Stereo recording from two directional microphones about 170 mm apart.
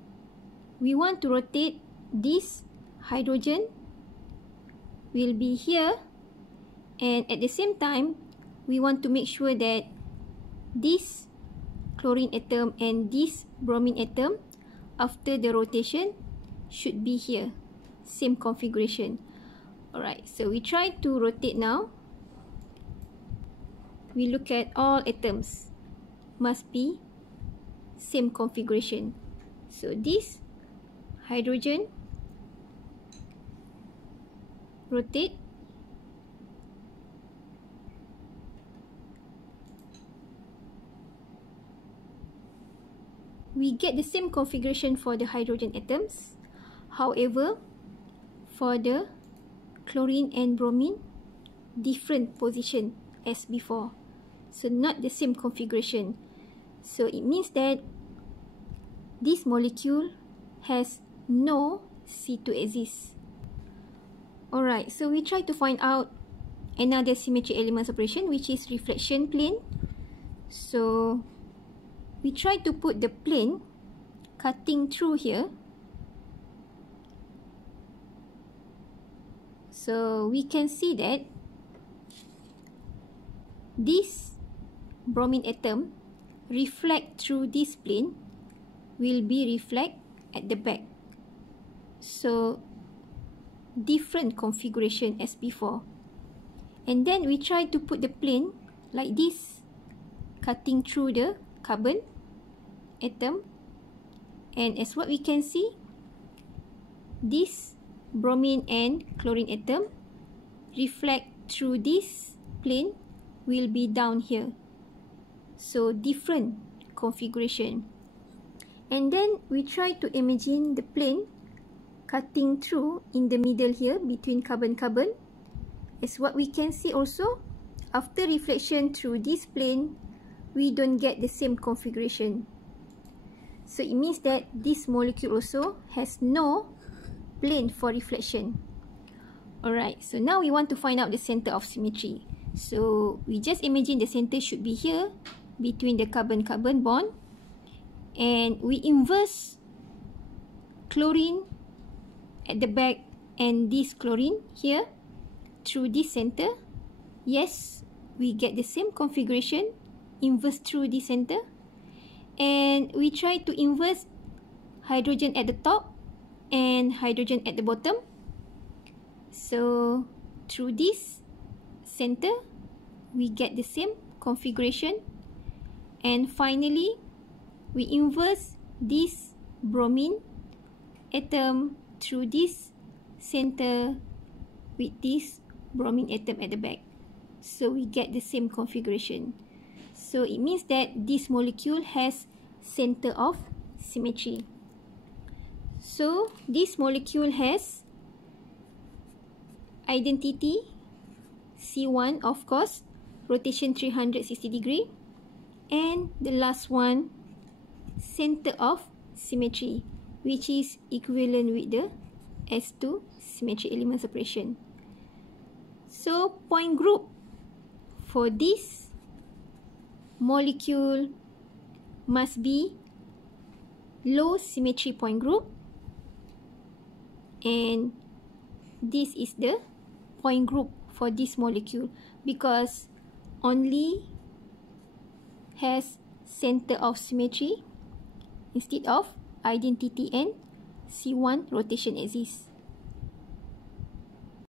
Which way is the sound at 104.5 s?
30° left (ahead or behind).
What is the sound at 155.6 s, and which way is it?
A woman's voice, 35° left (ahead or behind).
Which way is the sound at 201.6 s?
35° left (ahead or behind).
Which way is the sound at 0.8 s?
30° left (ahead or behind).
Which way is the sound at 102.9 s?
30° left (ahead or behind).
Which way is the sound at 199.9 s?
35° left (ahead or behind).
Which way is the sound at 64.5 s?
25° left (ahead or behind).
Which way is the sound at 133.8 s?
15° left (ahead or behind).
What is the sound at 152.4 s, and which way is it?
A woman's voice, 35° left (ahead or behind).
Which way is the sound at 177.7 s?
35° left (ahead or behind).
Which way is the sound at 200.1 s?
35° left (ahead or behind).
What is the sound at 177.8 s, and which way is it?
A woman's voice, 35° left (ahead or behind).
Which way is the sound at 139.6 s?
30° left (ahead or behind).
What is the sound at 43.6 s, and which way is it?
A woman's voice, 25° left (ahead or behind).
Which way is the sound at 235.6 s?
30° left (ahead or behind).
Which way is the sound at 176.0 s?
35° left (ahead or behind).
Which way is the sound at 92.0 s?
30° left (ahead or behind).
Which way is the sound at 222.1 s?
35° left (ahead or behind).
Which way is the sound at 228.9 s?
35° left (ahead or behind).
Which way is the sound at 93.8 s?
30° left (ahead or behind).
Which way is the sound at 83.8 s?
25° left (ahead or behind).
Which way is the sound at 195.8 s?
30° left (ahead or behind).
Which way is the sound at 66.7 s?
30° left (ahead or behind).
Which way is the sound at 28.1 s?
30° left (ahead or behind).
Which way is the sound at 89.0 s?
30° left (ahead or behind).